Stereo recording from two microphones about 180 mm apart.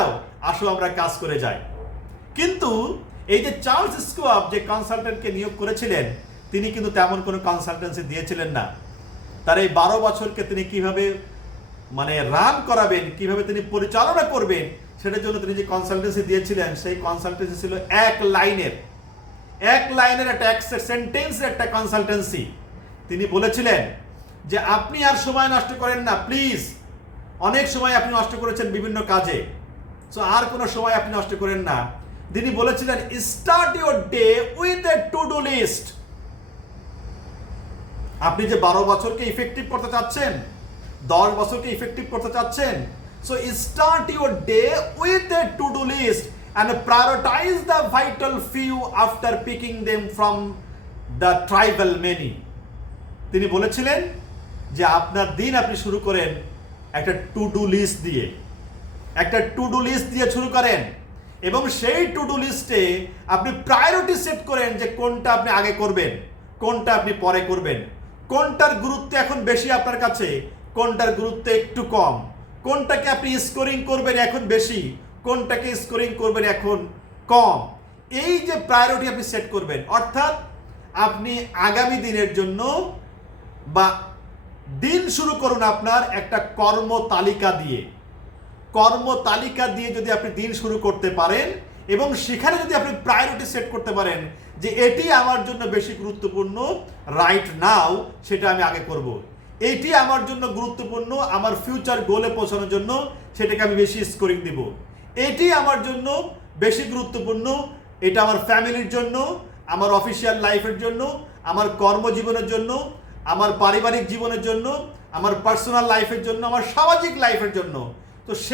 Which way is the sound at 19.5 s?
15° left (ahead or behind).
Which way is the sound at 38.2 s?
15° left (ahead or behind).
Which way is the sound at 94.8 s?
15° left (ahead or behind).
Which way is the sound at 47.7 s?
15° left (ahead or behind).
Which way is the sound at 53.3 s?
15° left (ahead or behind).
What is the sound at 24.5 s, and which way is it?
A man's voice, 15° left (ahead or behind).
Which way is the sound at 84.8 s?
15° left (ahead or behind).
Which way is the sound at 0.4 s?
15° left (ahead or behind).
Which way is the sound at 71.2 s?
15° left (ahead or behind).